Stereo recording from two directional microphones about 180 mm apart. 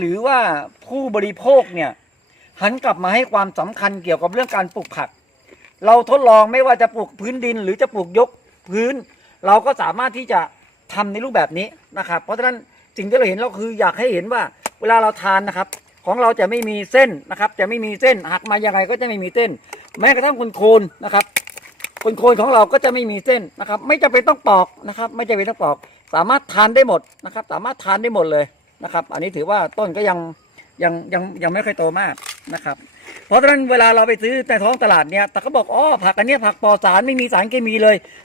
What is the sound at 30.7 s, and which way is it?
A man's voice, 50° left (ahead or behind).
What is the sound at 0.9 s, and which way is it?
Chopping, 15° left (ahead or behind).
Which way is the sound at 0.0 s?
20° left (ahead or behind).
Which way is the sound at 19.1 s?
35° left (ahead or behind).